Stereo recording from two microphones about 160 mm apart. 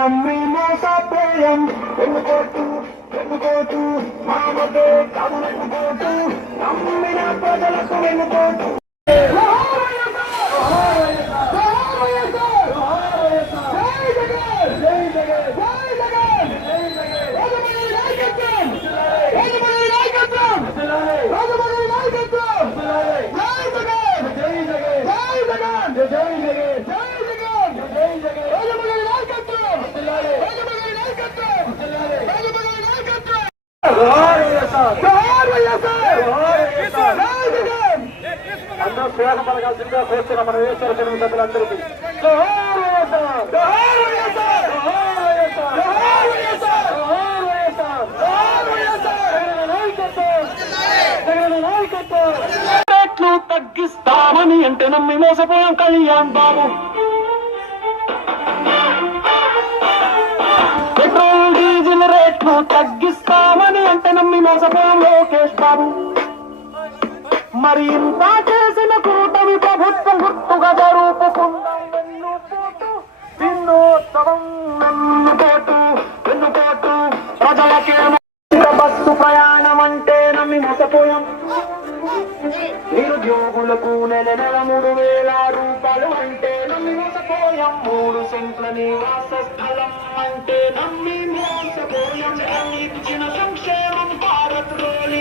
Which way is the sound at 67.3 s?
55° right (ahead or behind).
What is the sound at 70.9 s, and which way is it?
Music, 35° right (ahead or behind).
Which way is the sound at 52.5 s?
40° right (ahead or behind).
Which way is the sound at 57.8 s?
45° right (ahead or behind).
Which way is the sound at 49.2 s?
20° left (ahead or behind).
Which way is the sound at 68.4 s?
55° right (ahead or behind).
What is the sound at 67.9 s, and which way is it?
Music, 35° right (ahead or behind).